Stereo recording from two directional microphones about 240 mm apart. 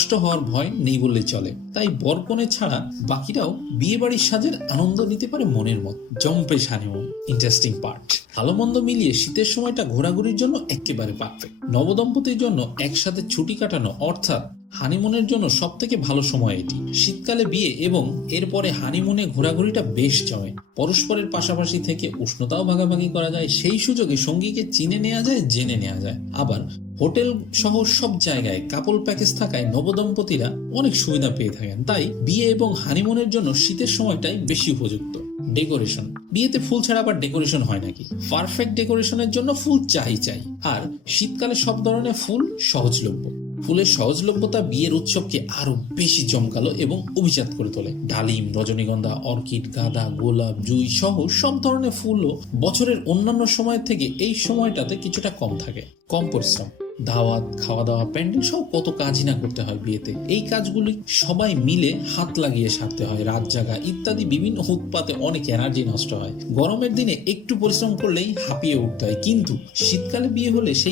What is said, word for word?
নষ্ট হওয়ার ভয় নেই বললে চলে। তাই বরকনে ছাড়া বাকিরাও বিয়ে বাড়ির সাজের আনন্দ নিতে পারে মনের মত। জম্পেশ হানিমুন ইন্টারেস্টিং পার্ট। ভালো মন্দ মিলিয়ে শীতের সময়টা ঘোরাঘুরির জন্য একেবারে পারফেক্ট। নবদম্পতির জন্য একসাথে ছুটি কাটানো অর্থাৎ হানিমুনের জন্য সব থেকে ভালো সময় এটি। শীতকালে বিয়ে এবং এরপরে হানিমুনে ঘোরাঘুরিটা বেশ জমে। পরস্পরের পাশাপাশি থেকে উষ্ণতাও ভাগাভাগি করা যায়। সেই সুযোগে সঙ্গীকে চিনে নেওয়া যায়, জেনে নেওয়া যায়। আবার হোটেল সহ সব জায়গায় কাপল প্যাকেজ থাকায় নবদম্পতিরা অনেক সুবিধা পেয়ে থাকেন। তাই বিয়ে এবং হানিমুনের জন্য শীতের সময়টাই বেশি উপযুক্ত। ডেকোরেশন। বিয়েতে ফুল ছাড়া আবার ডেকোরেশন হয় নাকি? পারফেক্ট ডেকোরেশনের জন্য ফুল চাই চাই। আর শীতকালে সব ধরনের ফুল সহজলভ্য। ফুলের সহজলভ্যতা বিয়ের উৎসবকে আরো বেশি জমকালো এবং অভিজাত করে তোলে। ডালিম, রজনীগন্ধা, অর্কিড, গাঁদা, গোলাপ, জুঁই সহ সব ধরনের ফুলও বছরের অন্যান্য সময় থেকে এই সময়টাতে কিছুটা কম থাকে। কম পরিশ্রম। দাওয়াত, খাওয়া দাওয়া, প্যান্ডেল সব কত কাজই না করতে হয় বিয়েতে। এই কাজগুলি সবাই মিলে হাত লাগিয়ে সারতে হয়। রাত জাগা ইত্যাদি বিভিন্ন উৎপাতে অনেক এনার্জি নষ্ট হয়। গরমের দিনে একটু পরিশ্রম করলেই হাঁপিয়ে উঠতে হয়, কিন্তু শীতকালে বিয়ে হলে সেই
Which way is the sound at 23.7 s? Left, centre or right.
Left.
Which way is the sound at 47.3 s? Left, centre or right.
Left.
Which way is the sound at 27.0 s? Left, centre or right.
Left.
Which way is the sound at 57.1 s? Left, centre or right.
Left.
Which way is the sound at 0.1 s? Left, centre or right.
Left.